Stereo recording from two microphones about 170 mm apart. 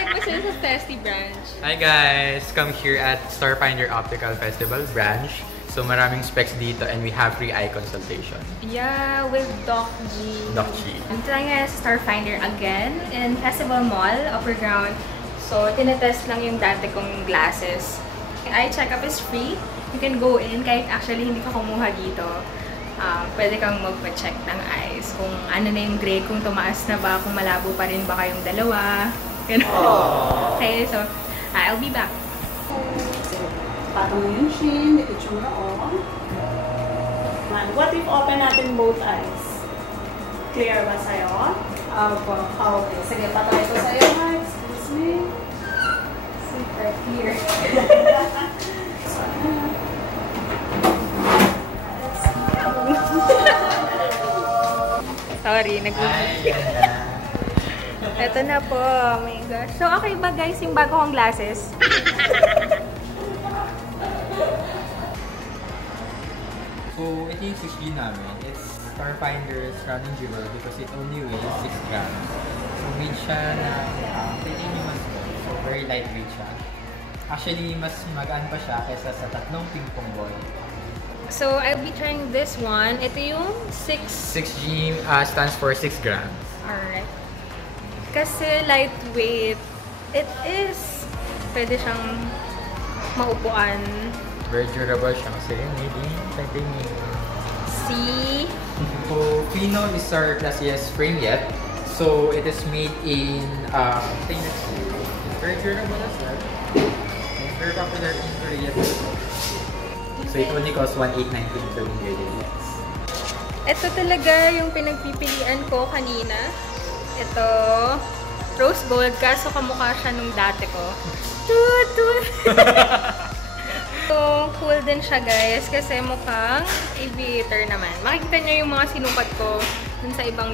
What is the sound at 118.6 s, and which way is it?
A woman's voice, 5° left (ahead or behind).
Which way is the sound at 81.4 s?
10° left (ahead or behind).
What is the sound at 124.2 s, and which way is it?
A woman's voice, 10° left (ahead or behind).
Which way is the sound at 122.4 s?
15° right (ahead or behind).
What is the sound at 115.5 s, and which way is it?
A woman's voice, 15° left (ahead or behind).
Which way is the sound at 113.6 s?
15° left (ahead or behind).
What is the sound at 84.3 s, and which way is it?
Speech, 20° right (ahead or behind).